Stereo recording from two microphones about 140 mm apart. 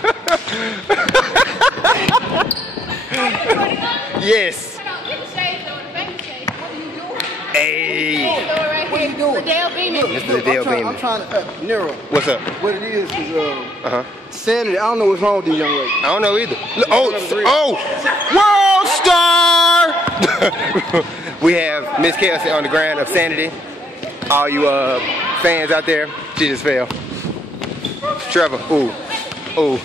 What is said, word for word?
Yes. Hey. What are you doing? Liddell Beeman. Mister Liddell Beeman. I'm trying to, uh, Nero. What's up? What it is is, uh, uh-huh. Sanity. I don't know what's wrong with this young lady. I don't know either. Look, oh, oh, world star! We have Miss Kelsey on the ground of Sanity. All you uh, fans out there, she just fell. Trevor, ooh, ooh.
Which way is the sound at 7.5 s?
10° right (ahead or behind).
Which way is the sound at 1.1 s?
5° right (ahead or behind).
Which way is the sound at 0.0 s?
Centre (ahead or behind).